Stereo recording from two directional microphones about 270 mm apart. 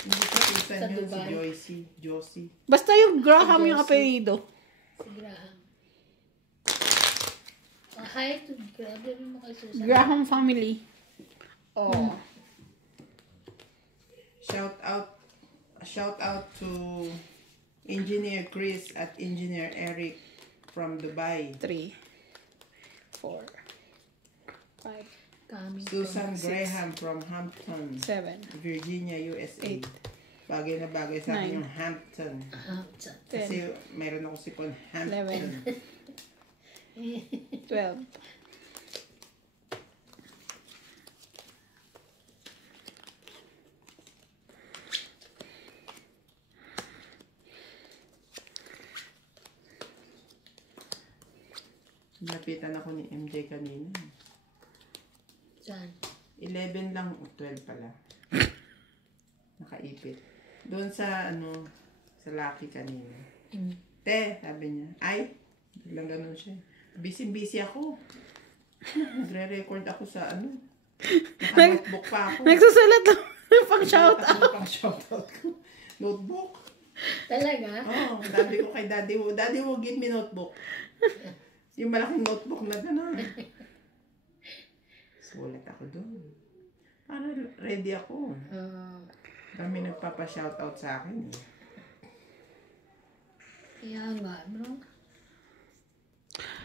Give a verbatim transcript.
Hindi pa pinsan yun, si Joycey. Josie. Basta yung Graham si yung apelido. Si Graham. Oh, hi to Graham. Graham family. Oh. Hmm. Shout out shout out to Engineer Chris at Engineer Eric from Dubai. Three, four, five. Coming Susan from Graham six, from Hampton, seven, Virginia, U S A. Eight, bagay na bagay sa akin yung Hampton. Hampton. Kasi ten, mayroon ako sipon Hampton. eleven, twelve. Napitan ako ni M J kanina. Saan? eleven lang, twelve pala. Nakaipit. Doon sa, ano, sa Lucky kanina. Mm. Te, sabi niya. Ay, lang ganun siya. Busy-busy ako. Nagre-record ako sa, ano, naka-notebook pa ako. Nagsusulat ako pang shoutout. Pang shoutout ko. Notebook. Talaga? Oo, oh, sabi ko kay Daddy, Daddy will give me notebook. Yung malaking notebook na gano'n. Sulat ako doon. Para ready ako. Uh, Kami nagpapa-shoutout sa akin eh. Kaya nga, bro.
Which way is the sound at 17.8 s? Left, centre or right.
Left.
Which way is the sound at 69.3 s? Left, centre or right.
Left.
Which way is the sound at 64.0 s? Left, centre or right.
Left.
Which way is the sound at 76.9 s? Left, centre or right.
Right.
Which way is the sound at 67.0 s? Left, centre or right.
Left.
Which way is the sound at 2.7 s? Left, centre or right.
Right.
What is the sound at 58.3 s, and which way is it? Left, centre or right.
Gasp, right.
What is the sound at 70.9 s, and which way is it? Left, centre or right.
A woman's voice, right.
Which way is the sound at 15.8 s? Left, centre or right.
Left.